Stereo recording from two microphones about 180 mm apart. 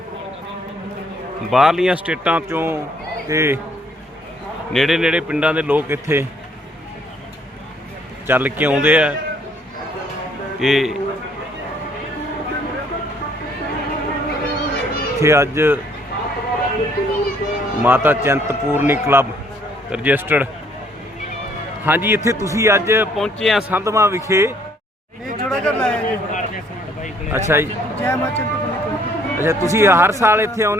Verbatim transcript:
ਬਾਹਰਲੀਆਂ ਸਟੇਟਾਂ ਚੋਂ ਤੇ ਨੇੜੇ ਨੇੜੇ ਪਿੰਡਾਂ ਦੇ ਲੋਕ ਇੱਥੇ ਚੱਲ ਕੇ ਆਉਂਦੇ ਆ। ਇਹ ਇੱਥੇ ਅੱਜ ਮਾਤਾ ਚਿੰਤਪੂਰਨੀ ਕਲੱਬ ਰਜਿਸਟਰਡ। ਹਾਂਜੀ, ਇੱਥੇ ਤੁਸੀਂ ਅੱਜ ਪਹੁੰਚੇ ਆ ਸੰਧਵਾਂ ਵਿਖੇ। ਅੱਛਾ ਜੀ, ਅੱਛਾ ਤੁਸੀਂ ਹਰ ਸਾਲ ਇੱਥੇ ਆਉਂਦੇ?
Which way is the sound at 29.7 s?
15° right (ahead or behind).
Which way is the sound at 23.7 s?
15° right (ahead or behind).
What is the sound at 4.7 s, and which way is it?
A man's voice, centre (ahead or behind).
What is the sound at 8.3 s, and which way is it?
A man's voice, 10° right (ahead or behind).